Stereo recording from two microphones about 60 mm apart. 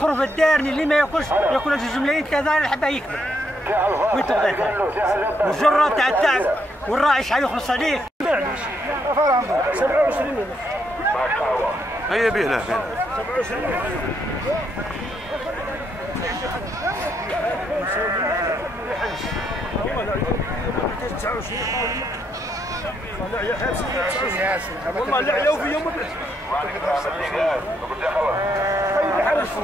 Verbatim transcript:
الخروف الدارني اللي ما ياكلش ياكل جوج ملايين ثلاثة الحبه يكبر وين تبغي والجره تاع التعب والراعي شحال يخلص عليه؟ معليش سبعة وعشرين ألف هيا بيه له سبعة وعشرين ألف تسعة وعشرين والله يا حاسب والله لا يوم في يوم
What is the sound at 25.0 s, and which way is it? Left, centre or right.
Speech, left.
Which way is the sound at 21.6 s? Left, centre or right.
Right.